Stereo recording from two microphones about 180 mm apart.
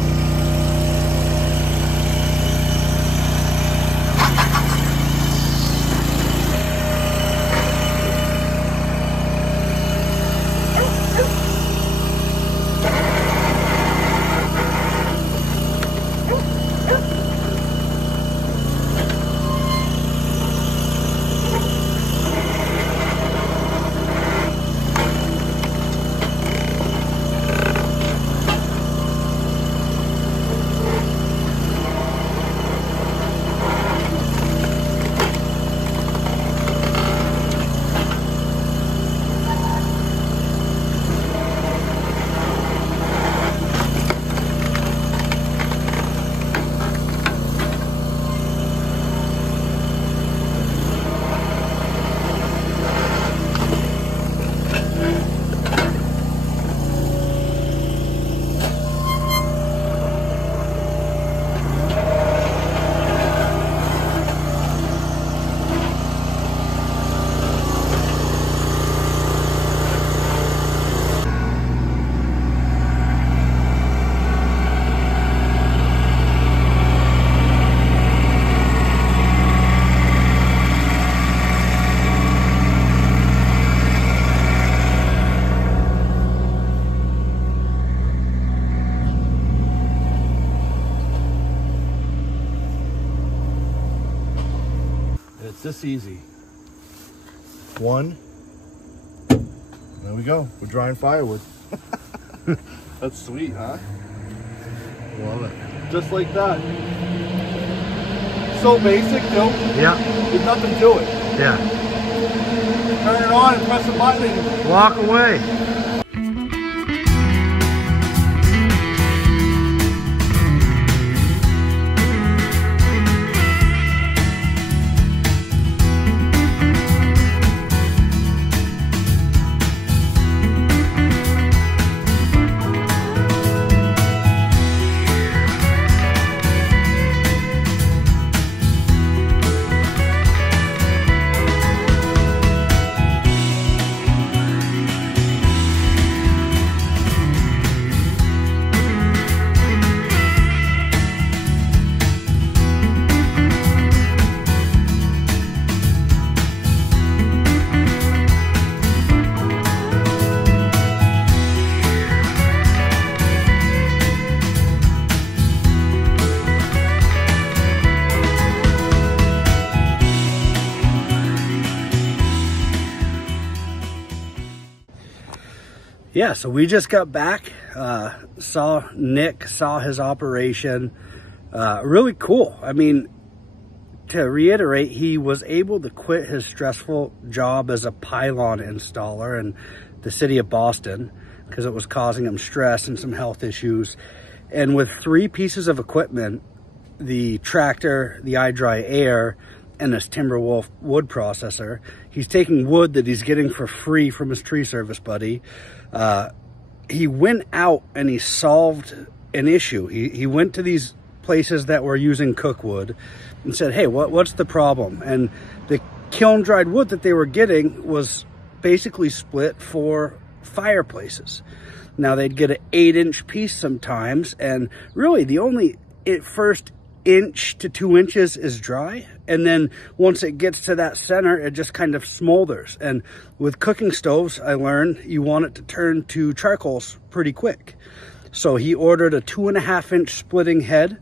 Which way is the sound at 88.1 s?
55° left (ahead or behind).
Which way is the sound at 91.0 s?
50° left (ahead or behind).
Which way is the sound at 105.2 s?
15° right (ahead or behind).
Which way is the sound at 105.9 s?
5° right (ahead or behind).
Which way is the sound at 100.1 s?
50° left (ahead or behind).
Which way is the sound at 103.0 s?
Centre (ahead or behind).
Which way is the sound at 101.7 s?
Centre (ahead or behind).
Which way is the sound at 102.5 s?
15° right (ahead or behind).